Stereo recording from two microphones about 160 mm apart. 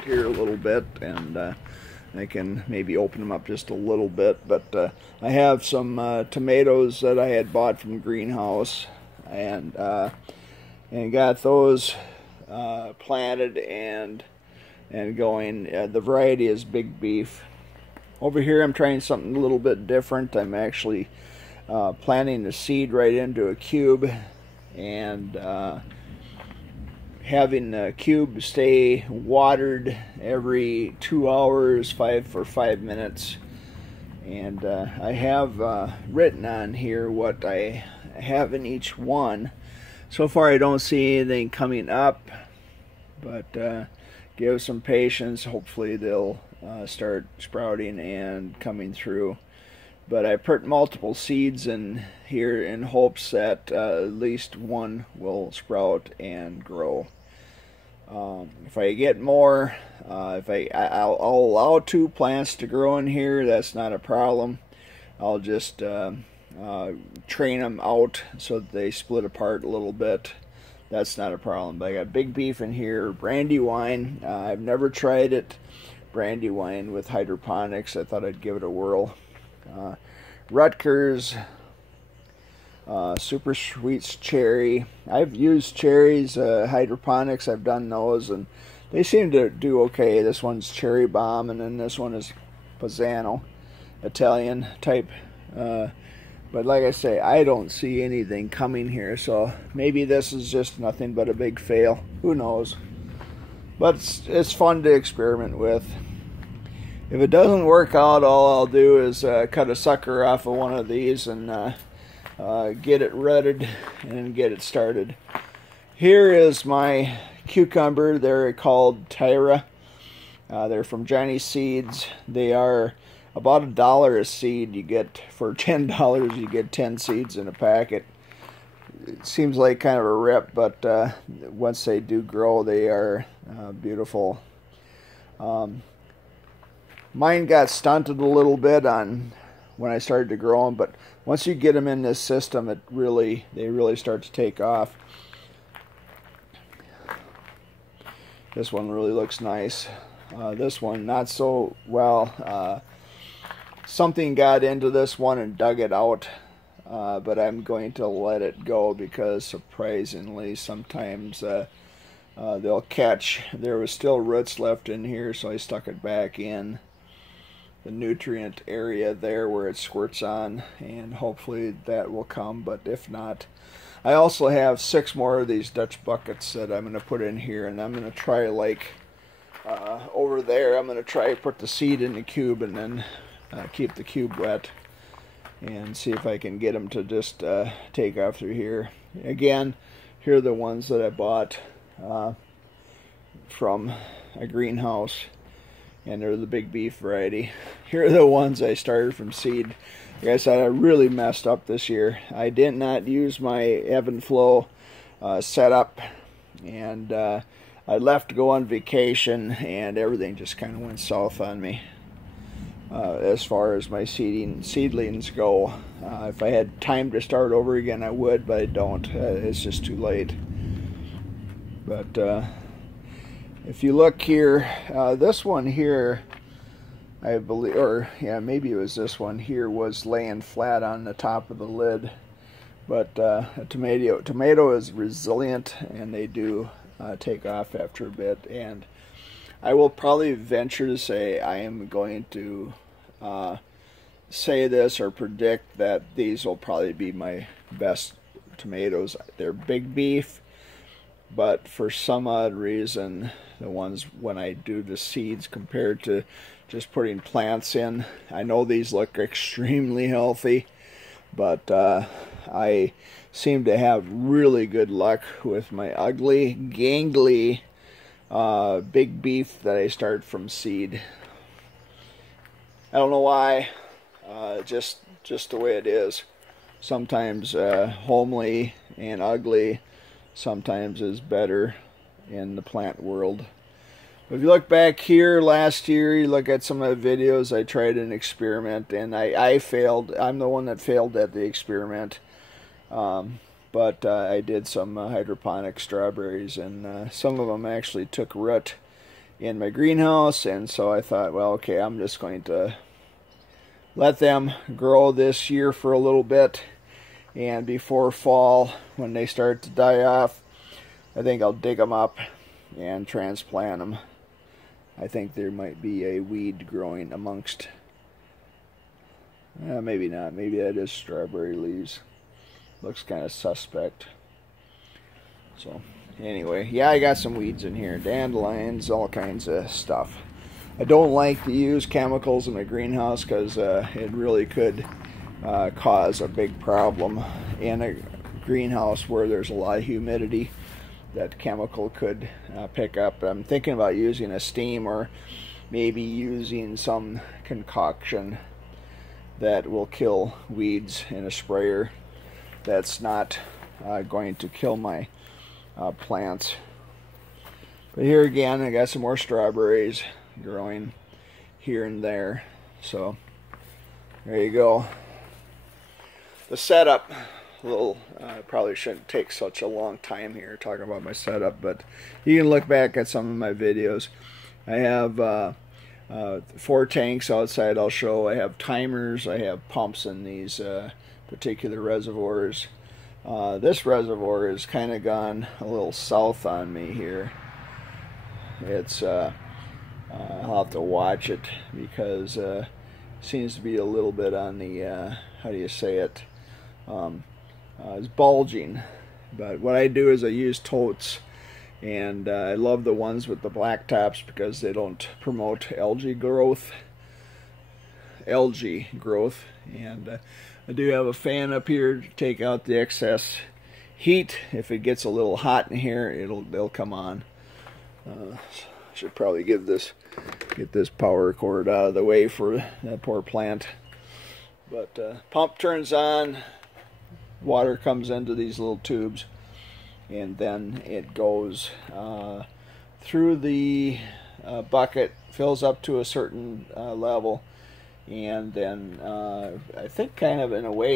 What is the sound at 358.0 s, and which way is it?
Speech, 5° right (ahead or behind).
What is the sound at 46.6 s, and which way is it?
Speech, 5° left (ahead or behind).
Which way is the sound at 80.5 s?
Centre (ahead or behind).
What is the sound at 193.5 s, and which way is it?
Speech, 10° left (ahead or behind).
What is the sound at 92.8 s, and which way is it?
Speech, centre (ahead or behind).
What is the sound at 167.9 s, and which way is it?
Speech, centre (ahead or behind).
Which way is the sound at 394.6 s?
5° right (ahead or behind).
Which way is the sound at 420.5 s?
Centre (ahead or behind).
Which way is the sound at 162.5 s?
Centre (ahead or behind).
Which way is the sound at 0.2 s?
5° left (ahead or behind).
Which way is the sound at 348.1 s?
10° right (ahead or behind).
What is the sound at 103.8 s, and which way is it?
Speech, 5° right (ahead or behind).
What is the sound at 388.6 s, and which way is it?
Speech, 10° right (ahead or behind).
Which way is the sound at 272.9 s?
5° left (ahead or behind).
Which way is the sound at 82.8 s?
Centre (ahead or behind).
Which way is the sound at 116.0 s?
5° left (ahead or behind).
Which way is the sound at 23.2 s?
5° right (ahead or behind).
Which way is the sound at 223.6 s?
Centre (ahead or behind).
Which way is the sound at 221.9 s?
5° left (ahead or behind).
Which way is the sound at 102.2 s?
15° right (ahead or behind).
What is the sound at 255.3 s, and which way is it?
Speech, 5° right (ahead or behind).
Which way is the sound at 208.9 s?
5° left (ahead or behind).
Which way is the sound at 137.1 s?
5° right (ahead or behind).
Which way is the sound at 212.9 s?
5° left (ahead or behind).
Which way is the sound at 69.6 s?
Centre (ahead or behind).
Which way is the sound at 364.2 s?
10° right (ahead or behind).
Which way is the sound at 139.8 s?
Centre (ahead or behind).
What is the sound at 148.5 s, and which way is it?
Speech, centre (ahead or behind).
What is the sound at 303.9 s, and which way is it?
Speech, centre (ahead or behind).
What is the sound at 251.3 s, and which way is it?
Speech, centre (ahead or behind).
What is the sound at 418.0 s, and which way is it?
Speech, centre (ahead or behind).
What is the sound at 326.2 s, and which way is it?
Speech, 5° right (ahead or behind).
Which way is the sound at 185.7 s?
Centre (ahead or behind).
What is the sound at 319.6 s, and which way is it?
Speech, centre (ahead or behind).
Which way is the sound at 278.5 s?
Centre (ahead or behind).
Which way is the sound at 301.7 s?
Centre (ahead or behind).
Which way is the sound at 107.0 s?
5° right (ahead or behind).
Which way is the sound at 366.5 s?
Centre (ahead or behind).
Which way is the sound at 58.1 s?
Centre (ahead or behind).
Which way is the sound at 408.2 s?
Centre (ahead or behind).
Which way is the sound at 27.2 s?
Centre (ahead or behind).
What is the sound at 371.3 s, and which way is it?
Speech, 5° right (ahead or behind).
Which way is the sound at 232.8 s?
5° left (ahead or behind).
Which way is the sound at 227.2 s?
Centre (ahead or behind).